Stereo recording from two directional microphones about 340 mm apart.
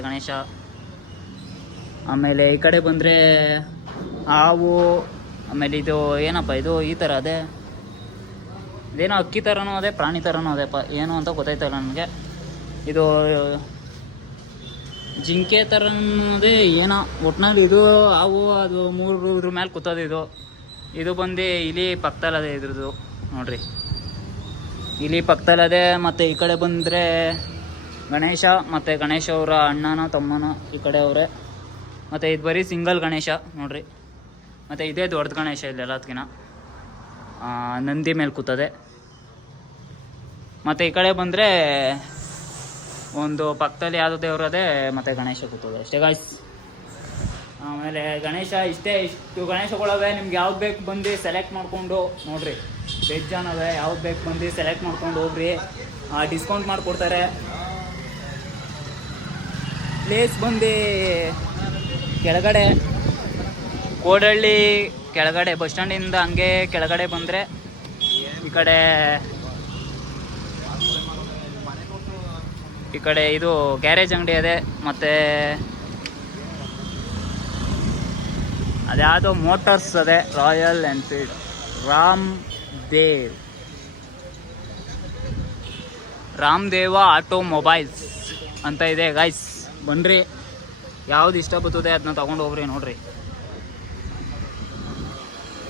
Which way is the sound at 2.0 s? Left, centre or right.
Centre.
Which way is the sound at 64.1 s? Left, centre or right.
Centre.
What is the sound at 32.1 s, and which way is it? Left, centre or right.
Speech, centre.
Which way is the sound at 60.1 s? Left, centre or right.
Right.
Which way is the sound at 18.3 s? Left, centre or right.
Left.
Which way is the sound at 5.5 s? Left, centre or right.
Centre.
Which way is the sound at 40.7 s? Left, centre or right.
Centre.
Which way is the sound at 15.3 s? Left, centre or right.
Centre.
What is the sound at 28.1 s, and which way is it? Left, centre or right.
Speech, centre.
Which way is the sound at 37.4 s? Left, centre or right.
Centre.